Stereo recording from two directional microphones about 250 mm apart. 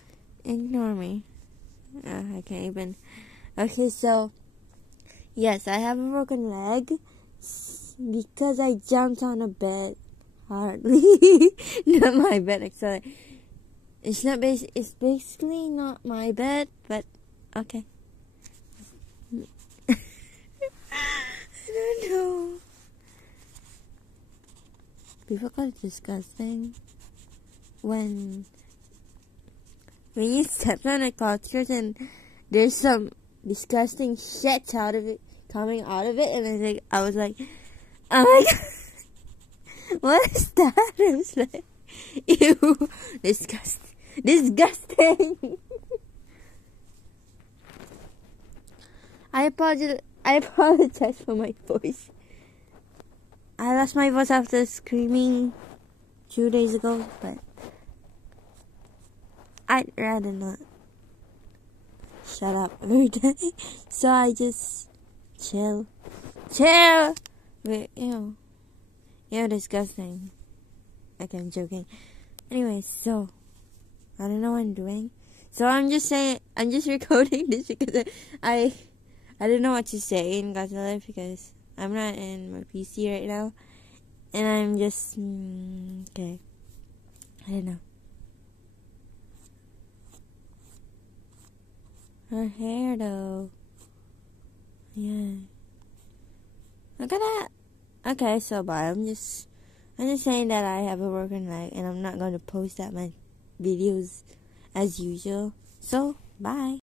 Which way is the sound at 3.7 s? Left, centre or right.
Centre.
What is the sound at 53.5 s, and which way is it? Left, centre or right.
A woman's voice, centre.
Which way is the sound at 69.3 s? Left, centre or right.
Centre.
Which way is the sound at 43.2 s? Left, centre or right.
Centre.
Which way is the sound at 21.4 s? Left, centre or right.
Centre.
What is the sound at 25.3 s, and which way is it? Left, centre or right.
Speech, centre.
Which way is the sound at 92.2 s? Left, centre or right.
Centre.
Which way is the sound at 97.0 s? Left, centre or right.
Centre.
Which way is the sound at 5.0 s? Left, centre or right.
Centre.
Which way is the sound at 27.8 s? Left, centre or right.
Centre.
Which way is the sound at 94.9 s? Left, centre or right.
Centre.